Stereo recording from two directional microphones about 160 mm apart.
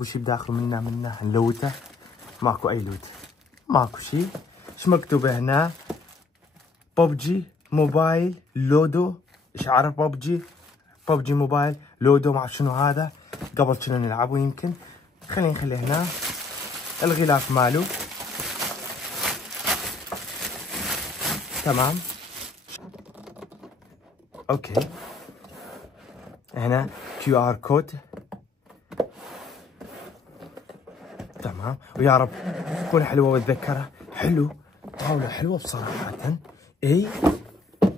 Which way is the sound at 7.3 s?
25° left (ahead or behind).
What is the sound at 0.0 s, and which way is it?
Speech, 25° left (ahead or behind).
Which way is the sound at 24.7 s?
Centre (ahead or behind).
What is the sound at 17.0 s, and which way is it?
Speech, 25° left (ahead or behind).